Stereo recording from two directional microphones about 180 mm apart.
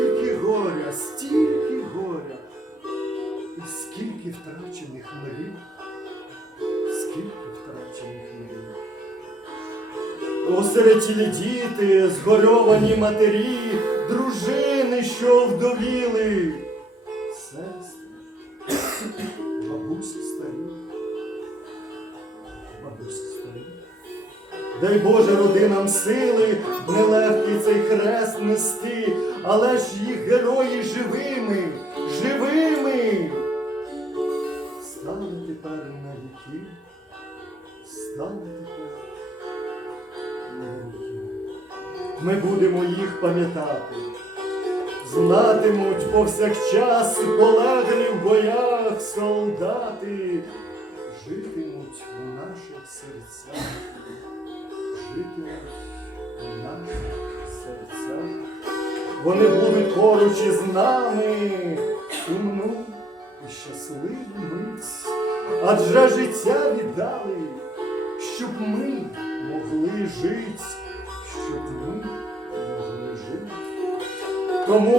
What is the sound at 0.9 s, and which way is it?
Music, centre (ahead or behind).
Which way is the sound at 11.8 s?
20° right (ahead or behind).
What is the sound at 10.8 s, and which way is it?
Speech, 20° right (ahead or behind).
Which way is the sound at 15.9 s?
20° right (ahead or behind).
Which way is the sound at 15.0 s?
Centre (ahead or behind).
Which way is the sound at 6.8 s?
Centre (ahead or behind).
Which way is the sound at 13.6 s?
20° right (ahead or behind).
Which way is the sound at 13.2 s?
Centre (ahead or behind).